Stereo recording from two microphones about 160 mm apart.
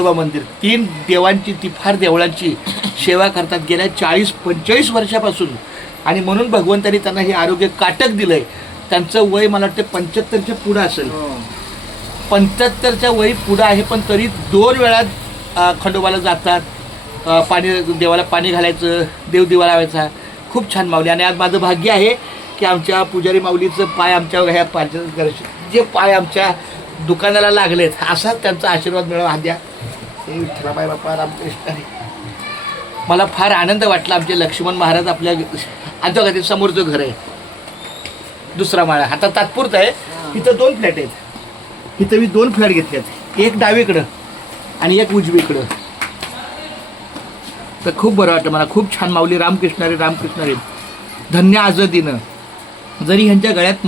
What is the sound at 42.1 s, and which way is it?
Speech, centre (ahead or behind).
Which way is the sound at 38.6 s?
5° right (ahead or behind).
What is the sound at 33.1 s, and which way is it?
A man's voice, 5° left (ahead or behind).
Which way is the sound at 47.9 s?
10° left (ahead or behind).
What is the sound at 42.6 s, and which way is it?
Speech, 15° left (ahead or behind).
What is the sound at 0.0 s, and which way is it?
Speech, centre (ahead or behind).